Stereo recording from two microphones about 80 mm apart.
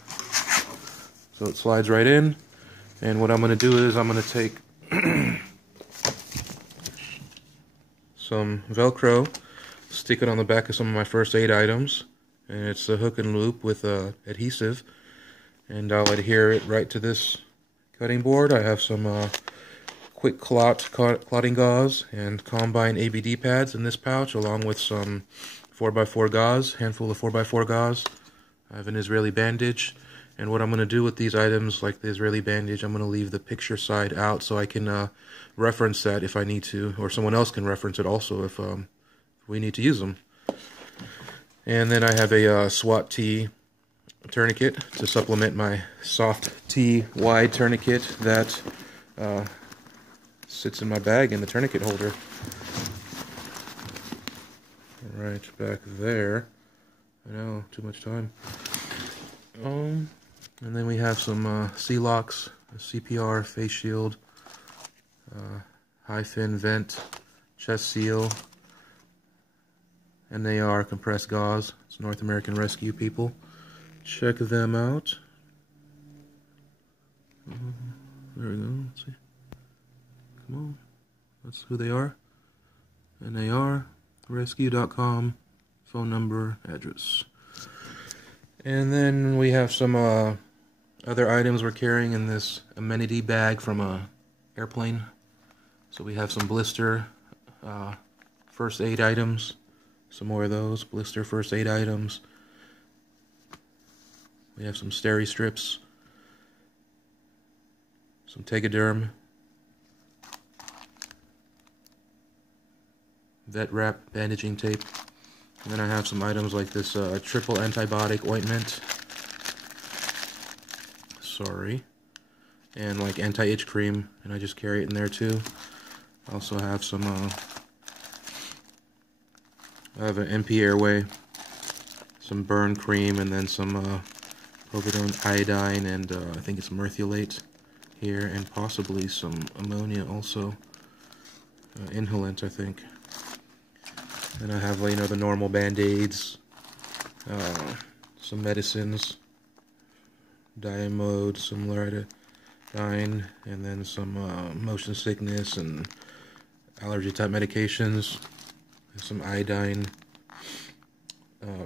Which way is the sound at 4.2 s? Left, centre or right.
Right.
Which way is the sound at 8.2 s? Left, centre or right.
Centre.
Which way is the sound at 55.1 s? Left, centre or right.
Centre.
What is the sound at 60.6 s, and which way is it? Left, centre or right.
Speech, left.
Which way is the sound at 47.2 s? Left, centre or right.
Centre.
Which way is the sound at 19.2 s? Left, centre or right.
Left.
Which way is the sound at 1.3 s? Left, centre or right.
Right.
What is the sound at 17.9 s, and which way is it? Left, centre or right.
Speech, left.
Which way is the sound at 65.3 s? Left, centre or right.
Left.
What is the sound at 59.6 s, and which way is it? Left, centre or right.
Speech, centre.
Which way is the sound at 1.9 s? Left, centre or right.
Right.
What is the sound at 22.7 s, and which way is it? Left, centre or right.
Speech, centre.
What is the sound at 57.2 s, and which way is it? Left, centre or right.
Speech, left.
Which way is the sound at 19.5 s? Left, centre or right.
Centre.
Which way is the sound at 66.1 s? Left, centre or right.
Left.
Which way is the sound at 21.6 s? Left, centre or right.
Left.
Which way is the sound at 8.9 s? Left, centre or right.
Centre.